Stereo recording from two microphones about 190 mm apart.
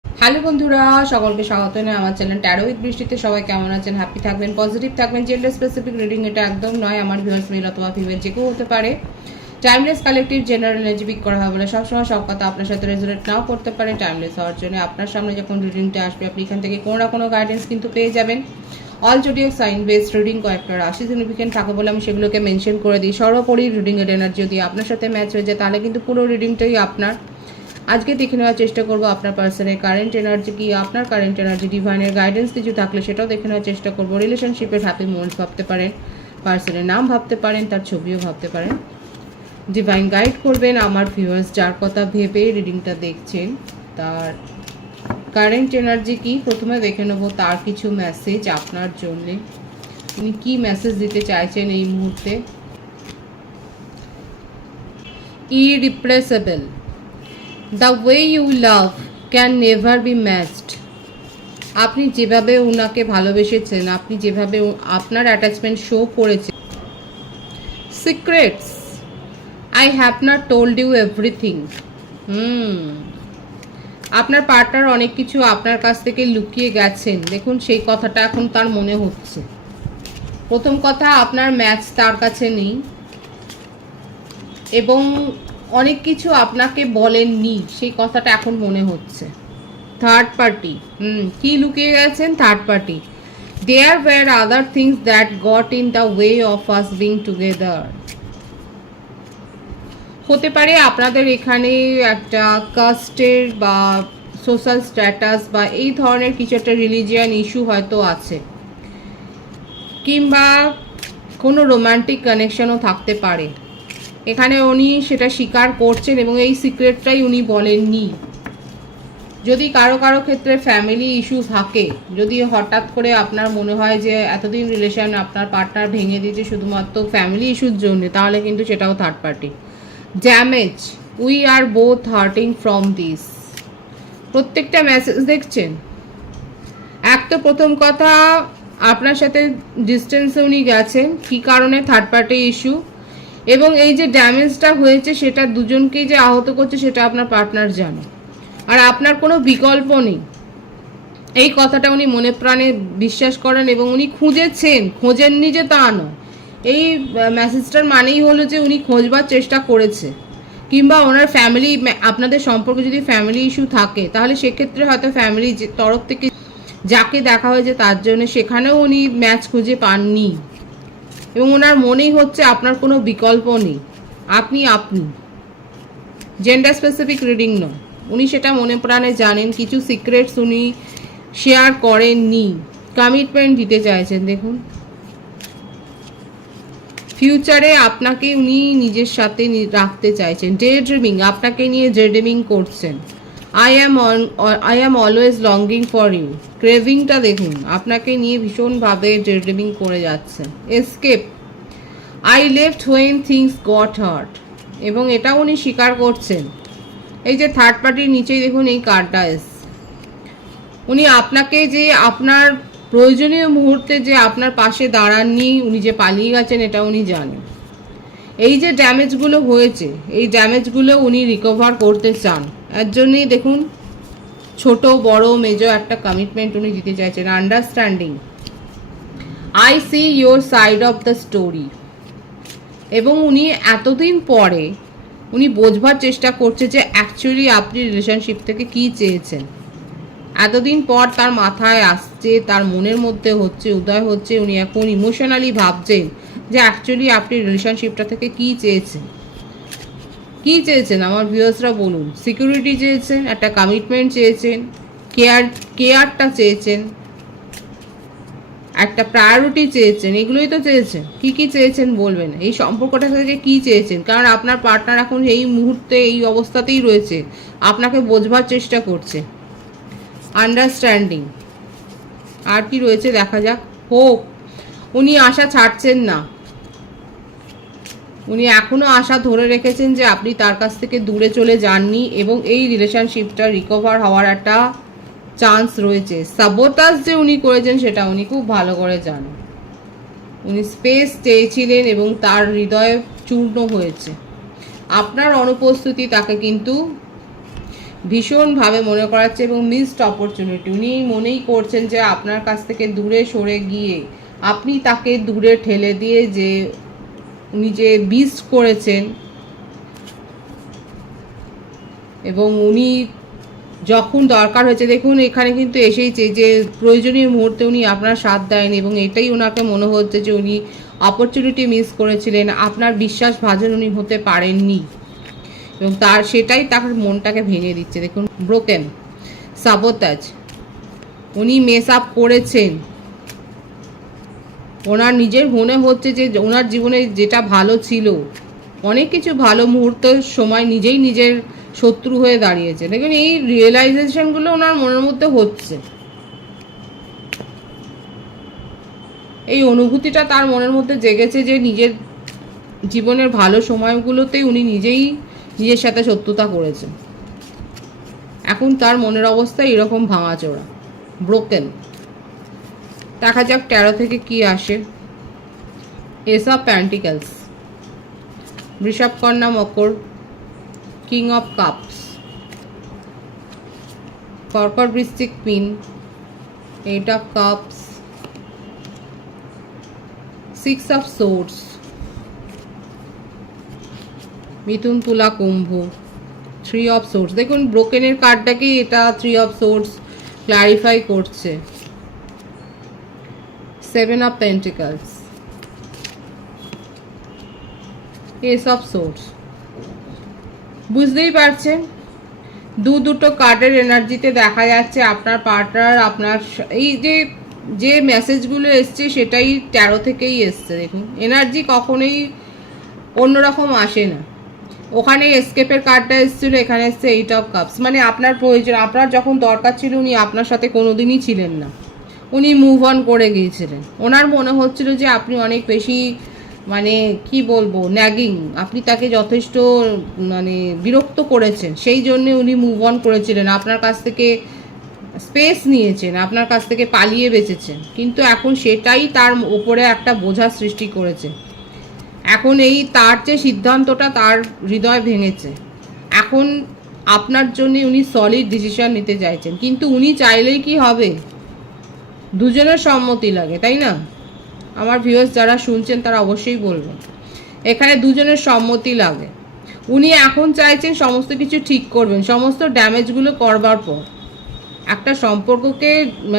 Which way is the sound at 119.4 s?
60° right (ahead or behind).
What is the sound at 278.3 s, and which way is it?
A woman's voice, 60° right (ahead or behind).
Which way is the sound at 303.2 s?
65° right (ahead or behind).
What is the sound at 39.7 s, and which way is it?
A woman's voice, 60° right (ahead or behind).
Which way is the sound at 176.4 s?
60° right (ahead or behind).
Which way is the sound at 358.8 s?
60° right (ahead or behind).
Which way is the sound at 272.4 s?
65° right (ahead or behind).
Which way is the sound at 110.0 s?
60° right (ahead or behind).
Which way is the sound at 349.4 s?
60° right (ahead or behind).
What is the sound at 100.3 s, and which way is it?
A woman's voice, 60° right (ahead or behind).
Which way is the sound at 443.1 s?
60° right (ahead or behind).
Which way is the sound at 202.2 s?
60° right (ahead or behind).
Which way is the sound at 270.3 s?
60° right (ahead or behind).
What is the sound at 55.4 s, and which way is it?
A woman's voice, 60° right (ahead or behind).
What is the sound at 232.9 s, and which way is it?
A man's voice, 60° right (ahead or behind).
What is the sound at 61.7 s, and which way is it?
A woman's voice, 60° right (ahead or behind).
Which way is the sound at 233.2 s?
60° right (ahead or behind).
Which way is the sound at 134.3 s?
60° right (ahead or behind).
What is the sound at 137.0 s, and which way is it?
A woman's voice, 60° right (ahead or behind).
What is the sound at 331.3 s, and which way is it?
A woman's voice, 55° right (ahead or behind).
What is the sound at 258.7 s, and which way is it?
A woman's voice, 60° right (ahead or behind).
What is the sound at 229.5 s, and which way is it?
A man's voice, 60° right (ahead or behind).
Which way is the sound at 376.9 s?
60° right (ahead or behind).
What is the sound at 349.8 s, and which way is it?
A woman's voice, 60° right (ahead or behind).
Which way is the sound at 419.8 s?
60° right (ahead or behind).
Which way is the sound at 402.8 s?
60° right (ahead or behind).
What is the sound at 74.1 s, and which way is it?
A woman's voice, 65° right (ahead or behind).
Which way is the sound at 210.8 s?
60° right (ahead or behind).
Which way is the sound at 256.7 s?
60° right (ahead or behind).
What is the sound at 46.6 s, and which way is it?
A woman's voice, 60° right (ahead or behind).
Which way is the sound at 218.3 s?
60° right (ahead or behind).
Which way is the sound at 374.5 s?
60° right (ahead or behind).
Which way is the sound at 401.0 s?
60° right (ahead or behind).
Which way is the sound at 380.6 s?
60° right (ahead or behind).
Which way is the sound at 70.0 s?
65° right (ahead or behind).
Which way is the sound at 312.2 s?
60° right (ahead or behind).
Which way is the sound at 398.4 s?
60° right (ahead or behind).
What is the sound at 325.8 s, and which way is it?
Speech, 60° right (ahead or behind).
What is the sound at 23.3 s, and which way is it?
A woman's voice, 60° right (ahead or behind).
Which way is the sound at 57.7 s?
60° right (ahead or behind).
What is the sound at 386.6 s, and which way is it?
Speech, 60° right (ahead or behind).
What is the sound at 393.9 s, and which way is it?
Speech, 60° right (ahead or behind).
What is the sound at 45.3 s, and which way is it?
A woman's voice, 60° right (ahead or behind).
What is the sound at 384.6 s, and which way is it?
Speech, 60° right (ahead or behind).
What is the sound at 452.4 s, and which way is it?
A woman's voice, 60° right (ahead or behind).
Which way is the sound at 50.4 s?
60° right (ahead or behind).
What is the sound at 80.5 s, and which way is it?
A woman's voice, 60° right (ahead or behind).